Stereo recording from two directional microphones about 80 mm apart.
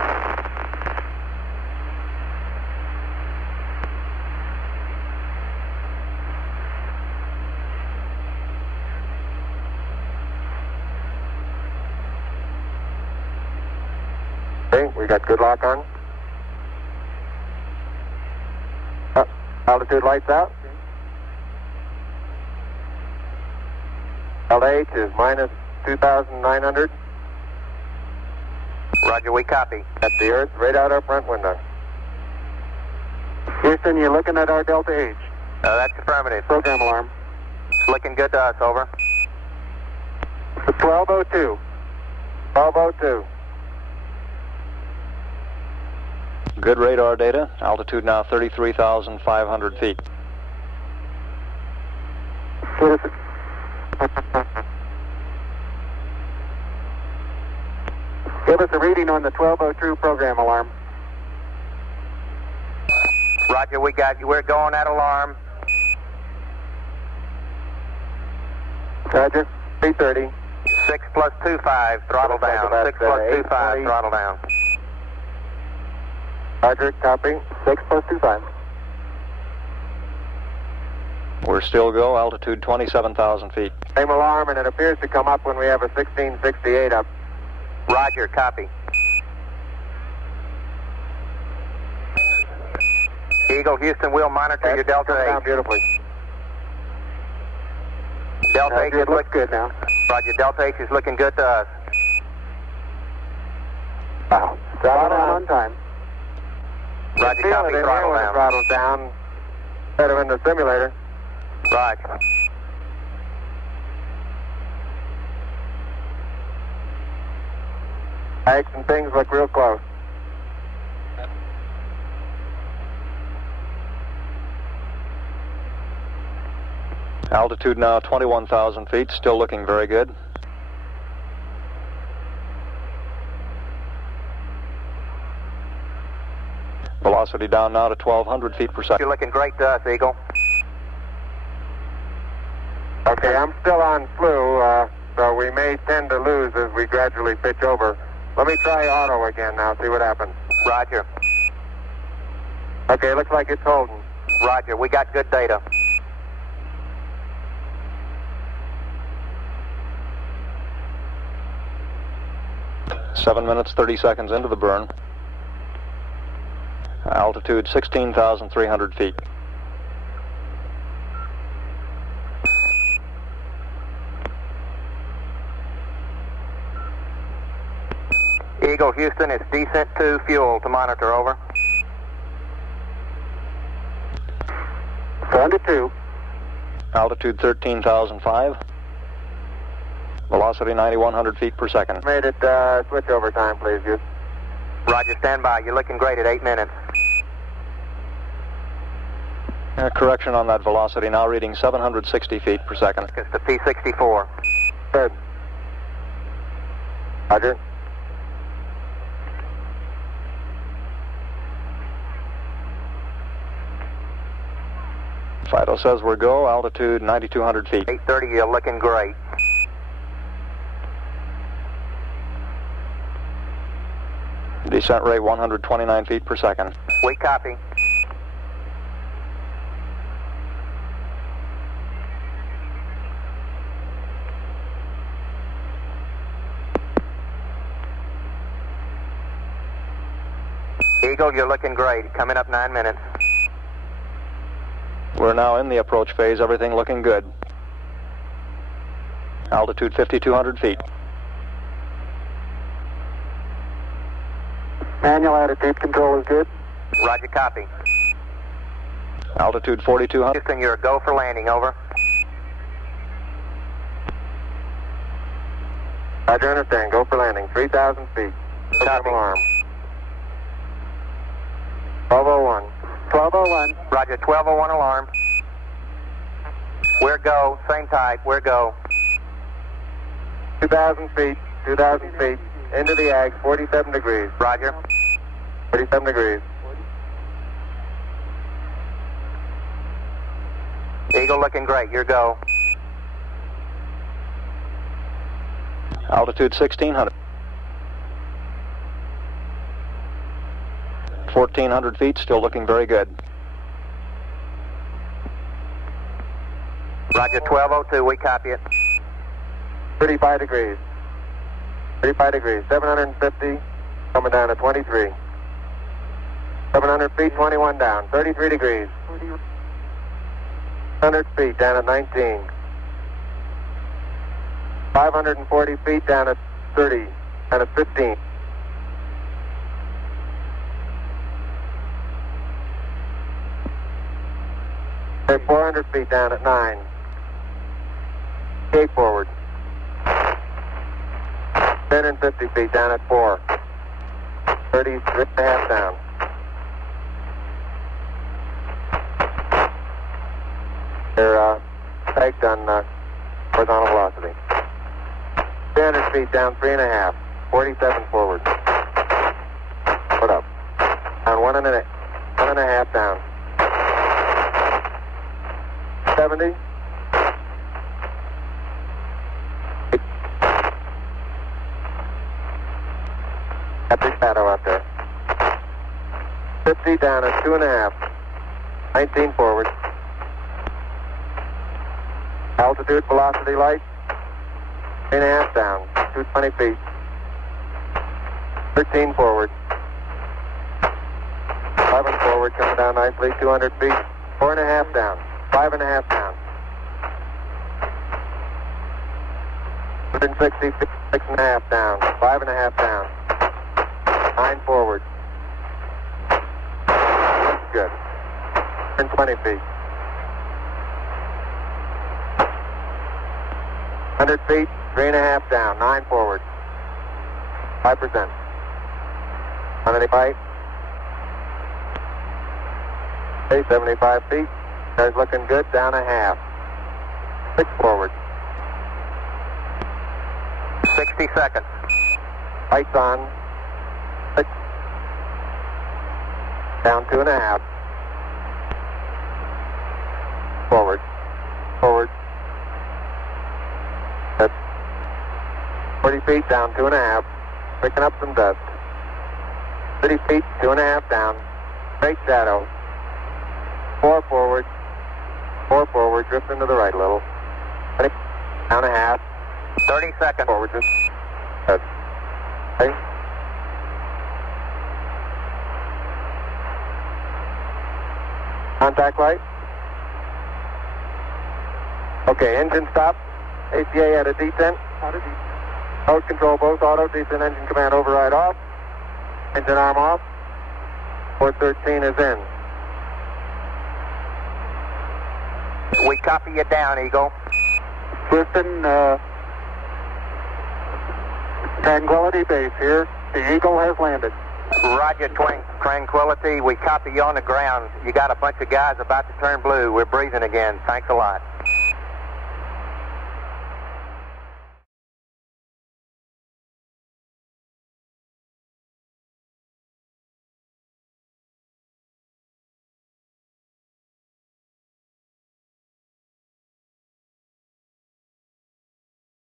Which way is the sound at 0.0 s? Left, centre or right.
Right.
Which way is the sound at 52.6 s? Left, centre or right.
Right.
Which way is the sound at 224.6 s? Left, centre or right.
Right.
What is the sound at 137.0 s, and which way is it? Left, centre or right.
Speech, right.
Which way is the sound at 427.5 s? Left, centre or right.
Right.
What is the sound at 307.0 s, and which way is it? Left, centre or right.
A man's voice, right.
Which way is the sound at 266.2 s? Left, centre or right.
Right.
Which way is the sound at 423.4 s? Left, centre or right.
Right.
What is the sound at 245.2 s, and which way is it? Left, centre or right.
Speech, right.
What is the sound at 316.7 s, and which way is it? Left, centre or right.
A man's voice, right.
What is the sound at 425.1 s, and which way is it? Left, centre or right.
Speech, right.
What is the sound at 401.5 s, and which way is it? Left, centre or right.
Radio, right.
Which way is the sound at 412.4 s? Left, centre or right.
Right.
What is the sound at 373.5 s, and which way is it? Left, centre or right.
Radio, right.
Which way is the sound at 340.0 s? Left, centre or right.
Right.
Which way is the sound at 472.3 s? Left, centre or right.
Right.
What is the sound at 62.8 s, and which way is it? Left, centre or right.
Speech, right.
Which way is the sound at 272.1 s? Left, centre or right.
Right.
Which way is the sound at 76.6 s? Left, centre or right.
Right.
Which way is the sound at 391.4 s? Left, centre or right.
Right.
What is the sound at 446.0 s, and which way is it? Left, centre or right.
Speech, right.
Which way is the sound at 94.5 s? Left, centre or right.
Right.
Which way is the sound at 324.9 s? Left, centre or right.
Right.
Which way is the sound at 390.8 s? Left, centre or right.
Right.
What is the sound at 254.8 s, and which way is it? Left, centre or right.
Speech, right.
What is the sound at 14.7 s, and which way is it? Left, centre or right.
Speech, right.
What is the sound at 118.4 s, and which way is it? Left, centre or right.
Speech, right.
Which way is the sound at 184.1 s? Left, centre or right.
Centre.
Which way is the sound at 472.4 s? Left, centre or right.
Right.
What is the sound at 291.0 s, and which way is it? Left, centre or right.
Speech, right.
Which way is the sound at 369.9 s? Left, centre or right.
Right.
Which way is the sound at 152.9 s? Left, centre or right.
Right.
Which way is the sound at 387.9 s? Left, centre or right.
Right.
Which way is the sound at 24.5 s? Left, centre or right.
Right.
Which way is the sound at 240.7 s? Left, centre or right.
Right.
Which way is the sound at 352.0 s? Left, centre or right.
Right.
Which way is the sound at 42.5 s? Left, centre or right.
Right.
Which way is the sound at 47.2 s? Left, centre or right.
Right.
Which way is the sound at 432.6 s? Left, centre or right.
Right.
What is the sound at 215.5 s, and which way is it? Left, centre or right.
Speech, right.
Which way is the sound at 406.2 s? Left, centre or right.
Right.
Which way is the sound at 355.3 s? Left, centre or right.
Right.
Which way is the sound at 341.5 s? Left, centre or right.
Right.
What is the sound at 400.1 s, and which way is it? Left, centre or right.
Speech, right.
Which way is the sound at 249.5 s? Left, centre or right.
Right.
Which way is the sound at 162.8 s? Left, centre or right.
Right.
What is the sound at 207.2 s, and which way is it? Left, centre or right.
Speech, right.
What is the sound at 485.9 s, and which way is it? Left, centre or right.
Speech, right.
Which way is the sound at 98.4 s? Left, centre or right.
Right.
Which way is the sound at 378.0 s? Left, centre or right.
Right.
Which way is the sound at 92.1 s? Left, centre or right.
Right.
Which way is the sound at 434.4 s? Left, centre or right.
Right.